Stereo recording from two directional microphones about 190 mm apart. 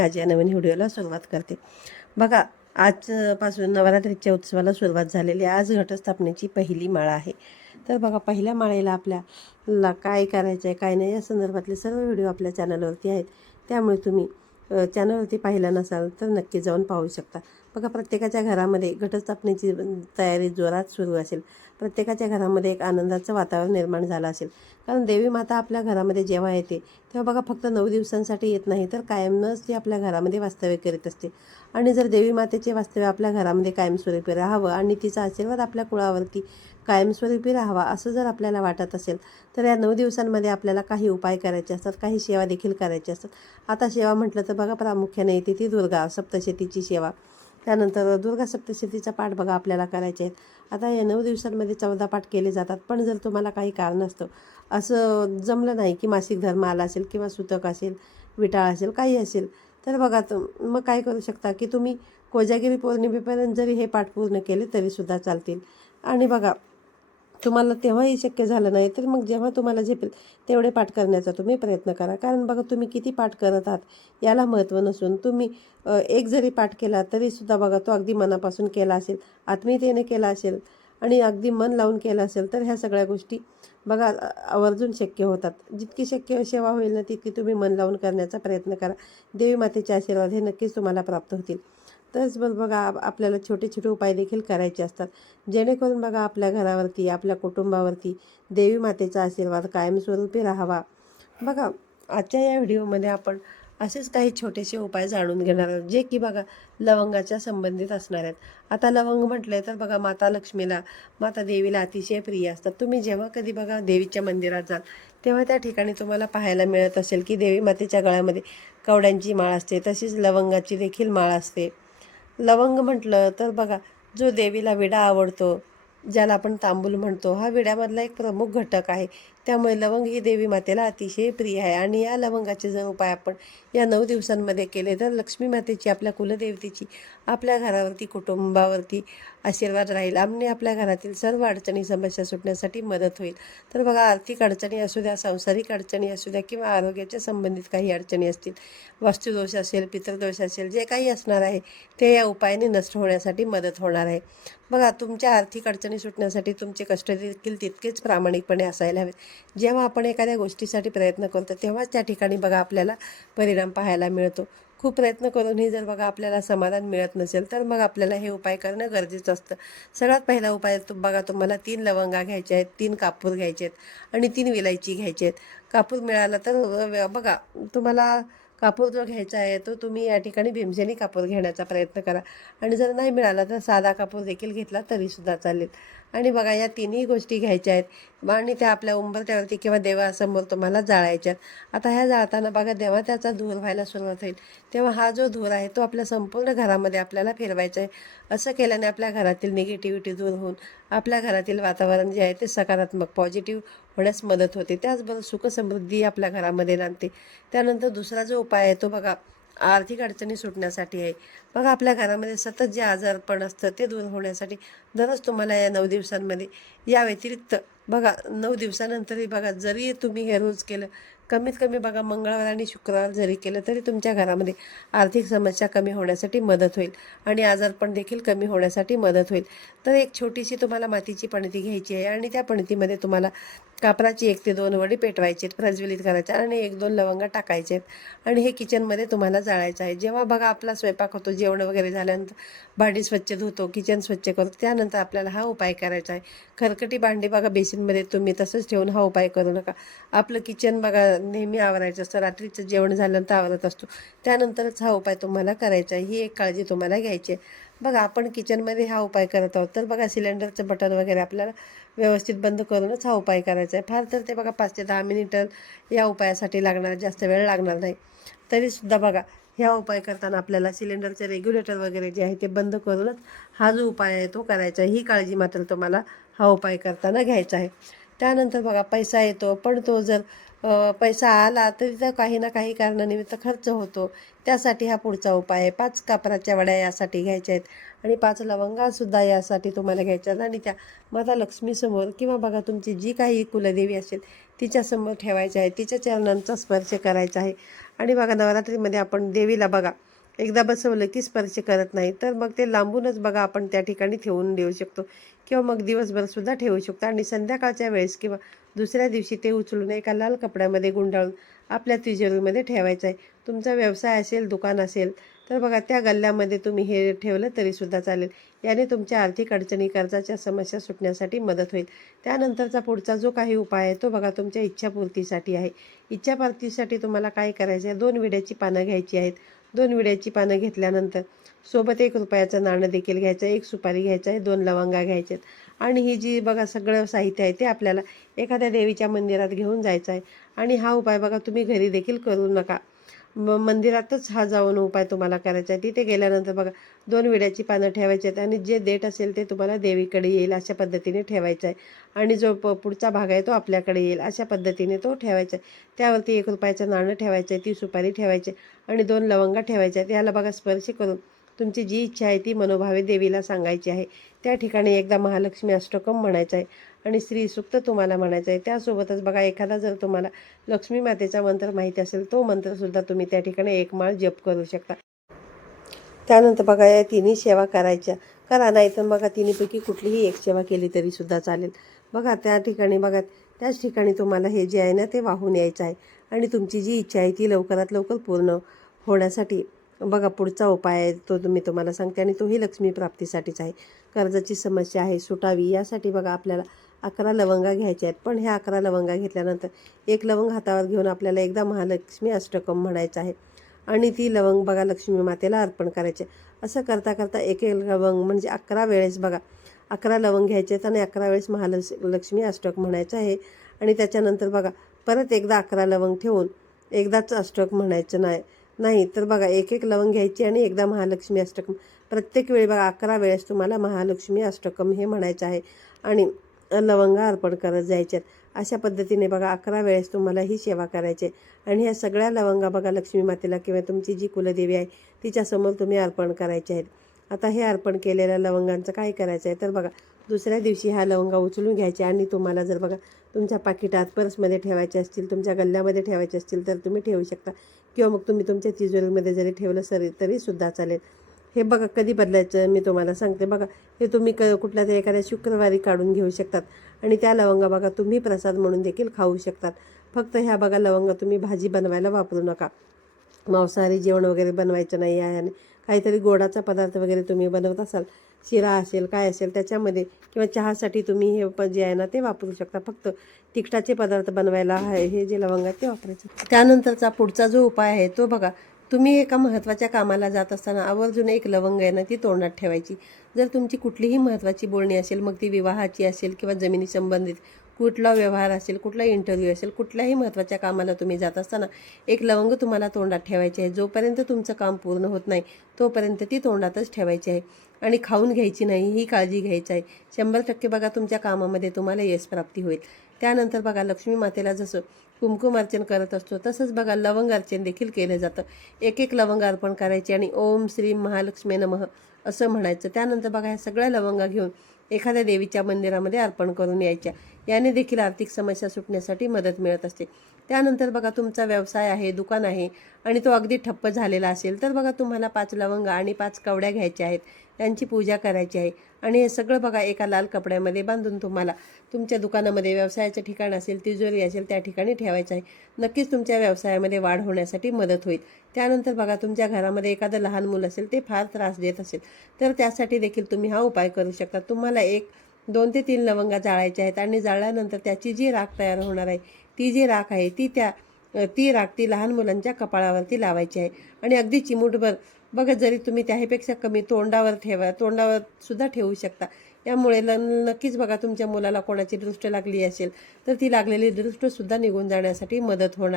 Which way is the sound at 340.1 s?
65° left (ahead or behind).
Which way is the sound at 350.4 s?
75° left (ahead or behind).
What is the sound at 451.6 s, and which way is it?
A woman's voice, 70° left (ahead or behind).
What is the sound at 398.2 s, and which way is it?
A woman's voice, 15° left (ahead or behind).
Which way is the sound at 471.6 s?
5° left (ahead or behind).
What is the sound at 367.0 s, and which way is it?
A woman's voice, 55° left (ahead or behind).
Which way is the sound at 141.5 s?
50° left (ahead or behind).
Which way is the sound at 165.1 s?
50° left (ahead or behind).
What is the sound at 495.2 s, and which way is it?
A woman's voice, 40° left (ahead or behind).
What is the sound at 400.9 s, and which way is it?
A woman's voice, 15° left (ahead or behind).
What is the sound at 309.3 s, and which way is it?
A woman's voice, 65° left (ahead or behind).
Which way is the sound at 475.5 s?
25° left (ahead or behind).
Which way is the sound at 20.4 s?
10° left (ahead or behind).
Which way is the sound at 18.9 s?
15° left (ahead or behind).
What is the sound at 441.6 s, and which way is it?
Speech, 75° left (ahead or behind).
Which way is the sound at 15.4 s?
10° right (ahead or behind).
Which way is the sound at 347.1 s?
60° left (ahead or behind).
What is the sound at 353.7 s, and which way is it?
A woman's voice, 75° left (ahead or behind).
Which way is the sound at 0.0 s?
40° left (ahead or behind).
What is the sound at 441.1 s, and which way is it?
Speech, 30° left (ahead or behind).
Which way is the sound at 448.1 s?
35° left (ahead or behind).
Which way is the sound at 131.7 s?
45° left (ahead or behind).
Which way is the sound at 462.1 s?
35° left (ahead or behind).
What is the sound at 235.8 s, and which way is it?
Speech, 55° left (ahead or behind).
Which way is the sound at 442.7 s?
40° left (ahead or behind).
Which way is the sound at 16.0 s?
10° left (ahead or behind).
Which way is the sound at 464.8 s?
70° left (ahead or behind).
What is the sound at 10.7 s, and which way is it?
A woman's voice, 5° right (ahead or behind).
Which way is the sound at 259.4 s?
45° left (ahead or behind).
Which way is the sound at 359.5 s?
70° left (ahead or behind).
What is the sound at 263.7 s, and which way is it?
Speech, 50° left (ahead or behind).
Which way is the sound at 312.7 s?
70° left (ahead or behind).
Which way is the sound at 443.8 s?
70° left (ahead or behind).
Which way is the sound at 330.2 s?
70° left (ahead or behind).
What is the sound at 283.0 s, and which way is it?
A woman's voice, 45° left (ahead or behind).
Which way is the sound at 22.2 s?
10° right (ahead or behind).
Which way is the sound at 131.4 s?
30° left (ahead or behind).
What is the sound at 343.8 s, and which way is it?
A woman's voice, 80° left.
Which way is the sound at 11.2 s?
10° left (ahead or behind).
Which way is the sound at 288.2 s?
40° left (ahead or behind).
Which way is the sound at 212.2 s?
60° left (ahead or behind).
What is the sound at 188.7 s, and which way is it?
A woman's voice, 55° left (ahead or behind).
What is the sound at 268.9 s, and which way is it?
Speech, 40° left (ahead or behind).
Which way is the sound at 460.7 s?
70° left (ahead or behind).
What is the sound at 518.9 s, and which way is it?
A woman's voice, 40° left (ahead or behind).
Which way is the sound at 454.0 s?
65° left (ahead or behind).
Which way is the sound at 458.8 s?
70° left (ahead or behind).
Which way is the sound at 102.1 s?
30° left (ahead or behind).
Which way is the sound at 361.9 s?
70° left (ahead or behind).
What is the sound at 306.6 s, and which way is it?
Speech, 15° left (ahead or behind).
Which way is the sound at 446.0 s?
40° left (ahead or behind).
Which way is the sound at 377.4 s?
5° left (ahead or behind).